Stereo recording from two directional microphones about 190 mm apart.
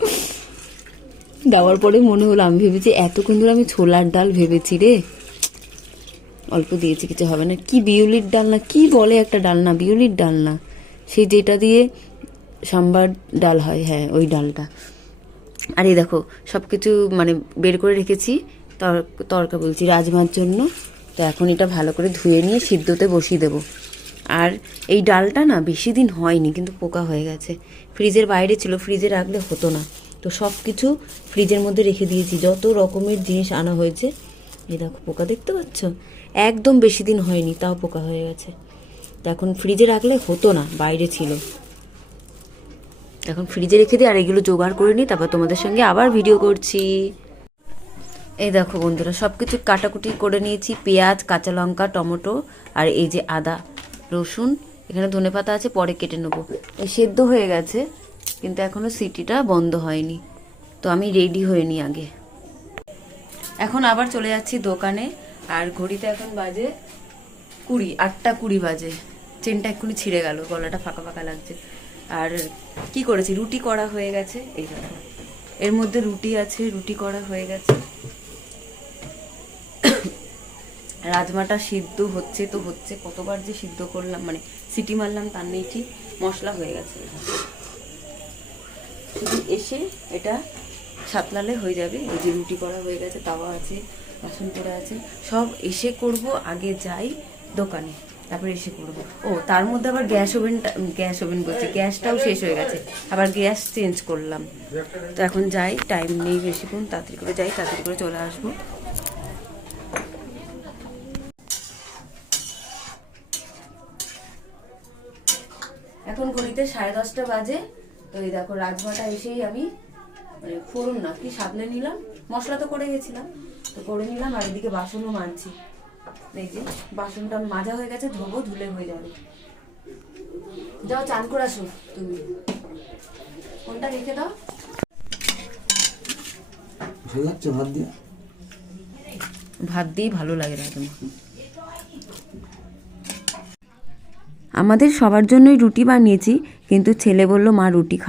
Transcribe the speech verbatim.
দেওয়ার পরে মনে হলো, আমি ভেবেছি এতক্ষণ ধরে আমি ছোলার ডাল ভেবেছি রে, অল্প দিয়েছি কিছু হবে না। কি বিউলির ডাল না কি বলে একটা ডাল না, বিউলির ডাল না, সেই যেটা দিয়ে সাম্বার ডাল হয়, হ্যাঁ ওই ডালটা। আর এই দেখো সব কিছু মানে বের করে রেখেছি, তরকা বলছি রাজমার জন্য। তো এখন এটা ভালো করে ধুয়ে নিয়ে সিদ্ধতে বসিয়ে দেবো। আর এই ডালটা না বেশি দিন হয়নি, কিন্তু পোকা হয়ে গেছে। ফ্রিজের বাইরে ছিল, ফ্রিজে রাখলে হতো না, তো সব কিছু ফ্রিজের মধ্যে রেখে দিয়েছি, যত রকমের জিনিস আনা হয়েছে। এই দেখো পোকা দেখতে পাচ্ছ, একদম বেশি দিন হয়নি তাও পোকা হয়ে গেছে। তো এখন ফ্রিজে রাখলে হতো না, বাইরে ছিল, এখন ফ্রিজে রেখে দিই। আর এগুলো জোগাড় করে নিই, তারপর তোমাদের সঙ্গে আবার ভিডিও করছি। এই দেখো বন্ধুরা, সব কিছু কাটাকুটি করে নিয়েছি, পেঁয়াজ, কাঁচা লঙ্কা, টমেটো, আর এই যে আদা, রসুন, এখানে ধনেপাতা আছে, পরে কেটে নেবো। এই সেদ্ধ হয়ে গেছে, কিন্তু এখনও সিটিটা বন্ধ হয়নি, তো আমি রেডি হয়ে নিই আগে। এখন আবার চলে যাচ্ছি দোকানে। আর ঘড়িতে এখন বাজে কুড়ি, আটটা কুড়ি বাজে। চেনটা এক্ষুনি ছিঁড়ে গেল, গলাটা ফাঁকা ফাঁকা লাগছে। আর কি করেছি, রুটি করা হয়ে গেছে। এই দেখো এর মধ্যে রুটি আছে, রুটি করা হয়ে গেছে। রাজমাটা সিদ্ধ হচ্ছে তো হচ্ছে, কতবার যে সিদ্ধ করলাম, মানে সিটি মারলাম তার নেই ঠিক, মশলা হয়ে গেছে। শুধু এসে এটা সাতলালে হয়ে যাবে। এই যে রুটি করা হয়ে গেছে, তাওয়া আছে, বাসন পড়ে আছে, সব এসে করব। আগে যাই দোকানে, তারপরে এসে করব। ও তার মধ্যে আবার গ্যাস ওভেনটা, গ্যাস ওভেন বলছি, গ্যাসটাও শেষ হয়ে গেছে, আবার গ্যাস চেঞ্জ করলাম। তো এখন যাই, টাইম নেই বেশিক্ষণ, তাড়াতাড়ি করে যাই, তাড়াতাড়ি করে চলে আসবো। এখন ঘড়িতে সাড়ে দশটা বাজে। তো এই দেখো রাজমাটা এসেই আমি মানে ফোড়ন না কি সাবলে নিলাম, মশলা তো করে গেছিলাম, তো করে নিলাম। আর এদিকে বাসনও মাজছি। এই যে বাসনটা মাজা হয়ে গেছে, ধোবো, ধুলে হয়ে যাবে। যাও চান করে আসো, তুমি ফোনটা রেখে দাও। ভালো লাগছে ভাত দিয়ে, ভাত দিয়ে ভালো লাগে রাজমা। আমাদের সবার জন্যই রুটি বানিয়েছি, কিন্তু ছেলে বলল মা রুটি খা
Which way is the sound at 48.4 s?
10° left (ahead or behind).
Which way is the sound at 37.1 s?
25° left (ahead or behind).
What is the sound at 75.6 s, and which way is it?
Speech, 10° right (ahead or behind).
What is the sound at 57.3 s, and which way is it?
Speech, 5° left (ahead or behind).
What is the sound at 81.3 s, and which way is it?
Speech, 10° right (ahead or behind).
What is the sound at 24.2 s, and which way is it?
A woman's voice, 5° right (ahead or behind).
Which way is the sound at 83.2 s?
Centre (ahead or behind).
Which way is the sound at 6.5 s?
40° left (ahead or behind).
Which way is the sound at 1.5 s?
40° left (ahead or behind).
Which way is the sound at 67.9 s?
5° right (ahead or behind).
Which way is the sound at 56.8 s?
20° left (ahead or behind).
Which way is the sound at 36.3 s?
5° left (ahead or behind).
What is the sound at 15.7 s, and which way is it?
A woman's voice, 10° left (ahead or behind).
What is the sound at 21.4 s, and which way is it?
Speech, 25° left (ahead or behind).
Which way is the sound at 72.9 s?
Centre (ahead or behind).